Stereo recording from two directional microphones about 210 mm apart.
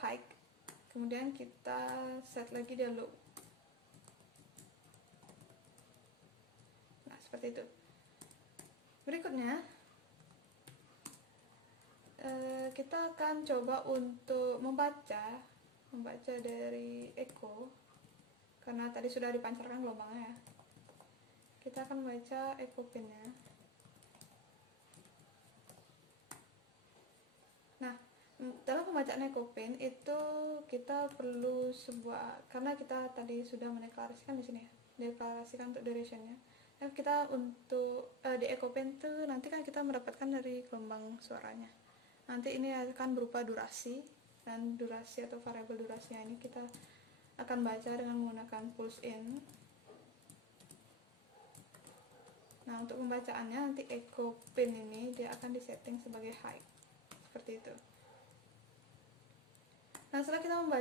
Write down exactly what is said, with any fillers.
hike, kemudian kita set lagi dia low. Nah, seperti itu. Berikutnya eh, kita akan coba untuk membaca membaca dari echo, karena tadi sudah dipancarkan gelombangnya ya. Kita akan baca echo pinnya. Nah, dalam pembacaan echo pin itu kita perlu sebuah, karena kita tadi sudah mendeklarasikan di sini ya, deklarasikan untuk durationnya. Nah, kita untuk uh, di echo pin itu nanti kan kita mendapatkan dari gelombang suaranya. Nanti ini akan berupa durasi, dan durasi atau variabel durasinya ini kita akan baca dengan menggunakan pulse in. Nah, untuk pembacaannya nanti echo pin ini dia akan disetting sebagai high, seperti itu. Nah, setelah kita membaca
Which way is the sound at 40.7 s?
50° right (ahead or behind).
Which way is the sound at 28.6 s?
55° right (ahead or behind).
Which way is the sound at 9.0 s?
55° right (ahead or behind).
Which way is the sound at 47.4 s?
55° right (ahead or behind).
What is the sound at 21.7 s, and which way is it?
A woman's voice, 55° right (ahead or behind).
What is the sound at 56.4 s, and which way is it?
Speech, 55° right (ahead or behind).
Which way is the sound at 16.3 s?
50° right (ahead or behind).